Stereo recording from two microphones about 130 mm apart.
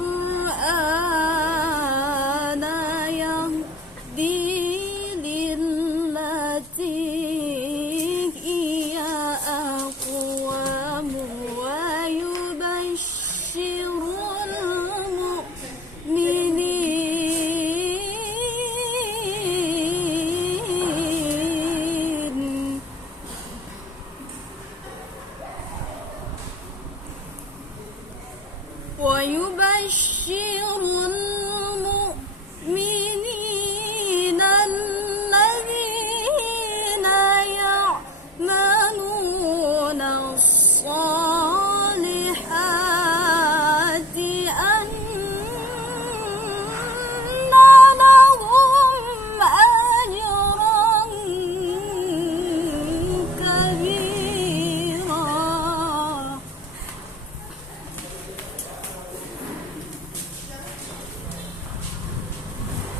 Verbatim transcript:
أنا يهدي للتي هي أقوم ويبشر المؤمنين ويبشر المؤمنين الذين يعملون الصالحات أن لهم أجرا كبيرا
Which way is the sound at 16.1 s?
10° right (ahead or behind).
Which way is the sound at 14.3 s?
15° right (ahead or behind).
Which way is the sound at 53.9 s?
15° right (ahead or behind).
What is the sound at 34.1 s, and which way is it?
Music, 15° right (ahead or behind).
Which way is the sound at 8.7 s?
15° right (ahead or behind).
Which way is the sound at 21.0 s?
90° right.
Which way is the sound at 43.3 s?
15° right (ahead or behind).